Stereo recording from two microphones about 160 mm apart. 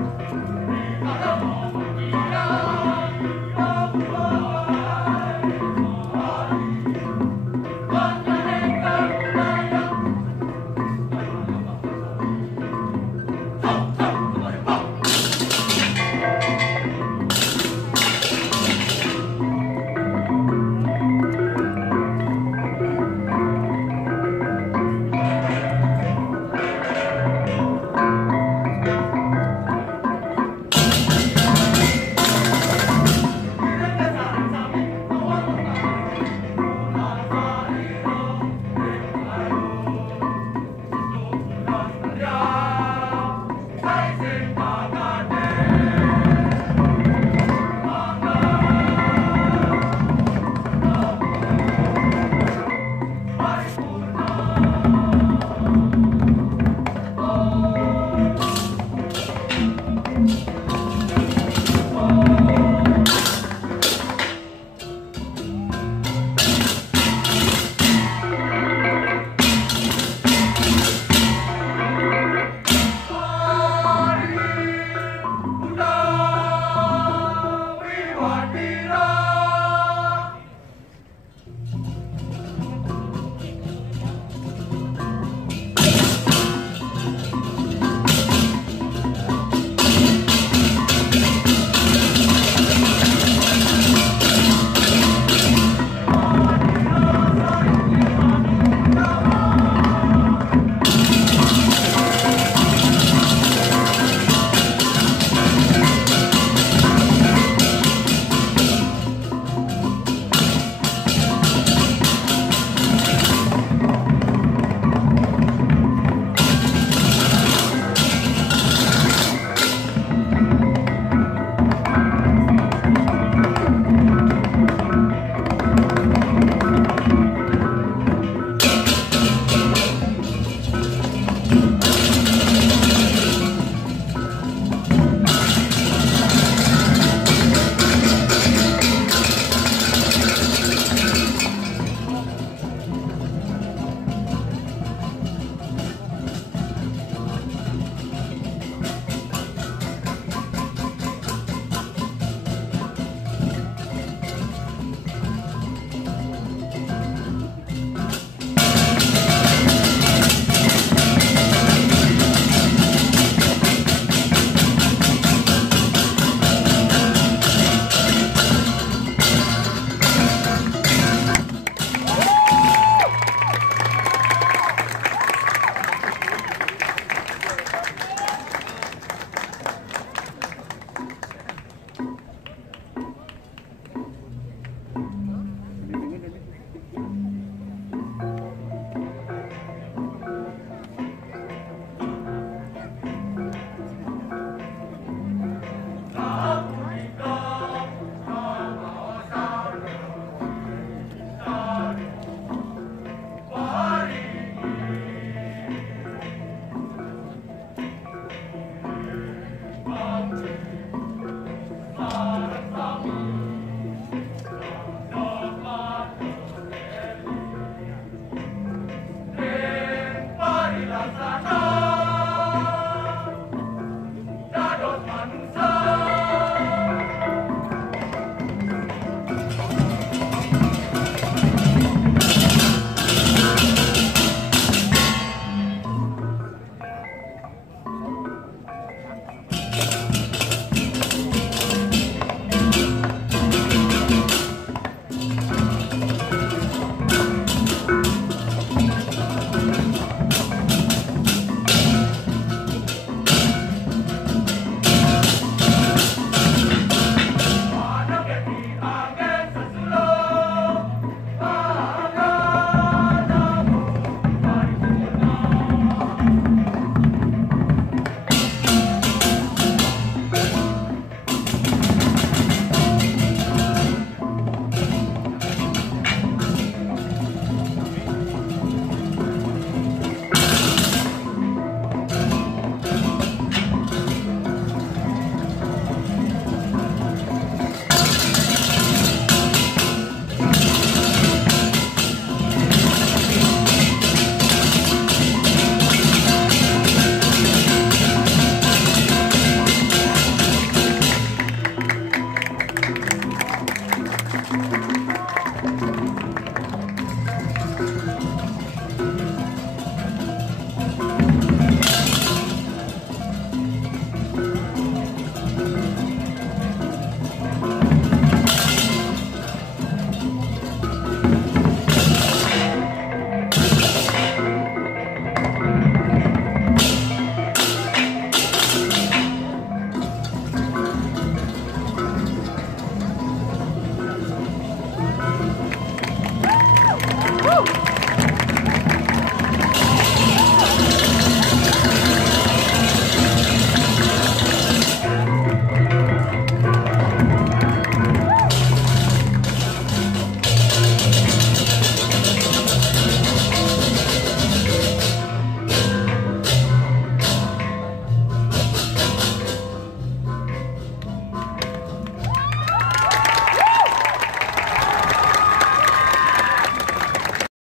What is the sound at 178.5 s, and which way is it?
Applause, 60° left (ahead or behind).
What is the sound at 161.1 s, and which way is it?
Music, 10° right (ahead or behind).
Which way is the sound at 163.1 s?
10° right (ahead or behind).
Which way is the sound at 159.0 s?
5° right (ahead or behind).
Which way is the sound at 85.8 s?
5° right (ahead or behind).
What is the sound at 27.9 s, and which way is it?
Music, centre (ahead or behind).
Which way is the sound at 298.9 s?
10° left (ahead or behind).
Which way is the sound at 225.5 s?
Centre (ahead or behind).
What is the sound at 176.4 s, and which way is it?
Applause, 80° right.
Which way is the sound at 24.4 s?
5° left (ahead or behind).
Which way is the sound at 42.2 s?
Centre (ahead or behind).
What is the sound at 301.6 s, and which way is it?
Music, 70° right (ahead or behind).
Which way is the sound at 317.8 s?
Centre (ahead or behind).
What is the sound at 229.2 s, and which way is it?
Music, centre (ahead or behind).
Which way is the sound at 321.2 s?
Centre (ahead or behind).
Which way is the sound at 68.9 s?
5° left (ahead or behind).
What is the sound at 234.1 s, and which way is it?
Music, centre (ahead or behind).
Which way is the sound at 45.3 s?
Centre (ahead or behind).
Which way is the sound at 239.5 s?
Centre (ahead or behind).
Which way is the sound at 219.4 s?
Centre (ahead or behind).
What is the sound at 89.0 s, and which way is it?
Music, 5° left (ahead or behind).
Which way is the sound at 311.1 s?
5° left (ahead or behind).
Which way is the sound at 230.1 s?
5° right (ahead or behind).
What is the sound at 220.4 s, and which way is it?
Music, centre (ahead or behind).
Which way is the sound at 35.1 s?
5° left (ahead or behind).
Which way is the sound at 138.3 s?
Centre (ahead or behind).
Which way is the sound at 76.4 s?
Centre (ahead or behind).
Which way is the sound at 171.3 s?
50° right (ahead or behind).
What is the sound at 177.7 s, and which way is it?
Applause, 45° left (ahead or behind).